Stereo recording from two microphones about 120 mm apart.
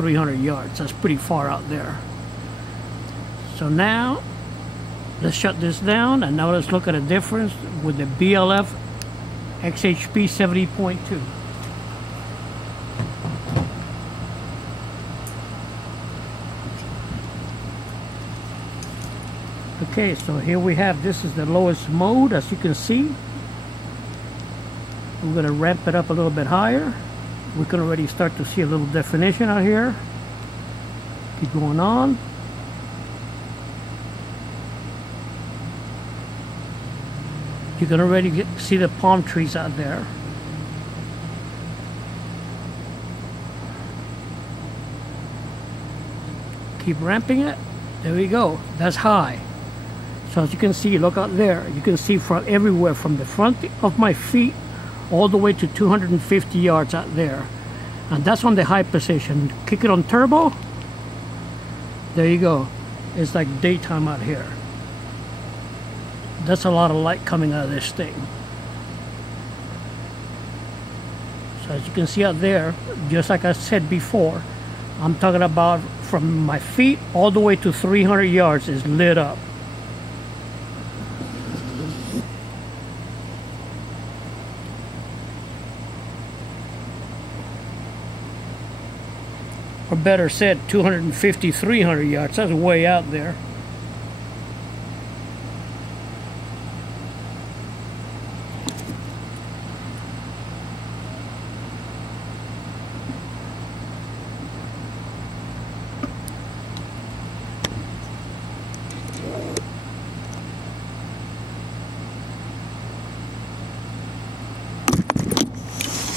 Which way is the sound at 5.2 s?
5° right (ahead or behind).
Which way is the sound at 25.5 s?
20° left (ahead or behind).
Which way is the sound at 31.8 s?
25° left (ahead or behind).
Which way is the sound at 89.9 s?
5° right (ahead or behind).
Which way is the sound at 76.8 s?
Centre (ahead or behind).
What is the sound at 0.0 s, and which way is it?
Speech, 10° right (ahead or behind).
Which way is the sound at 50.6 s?
15° left (ahead or behind).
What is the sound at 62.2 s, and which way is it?
Speech, centre (ahead or behind).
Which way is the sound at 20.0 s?
25° left (ahead or behind).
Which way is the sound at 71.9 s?
Centre (ahead or behind).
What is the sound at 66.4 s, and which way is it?
Speech, 5° left (ahead or behind).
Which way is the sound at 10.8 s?
35° right (ahead or behind).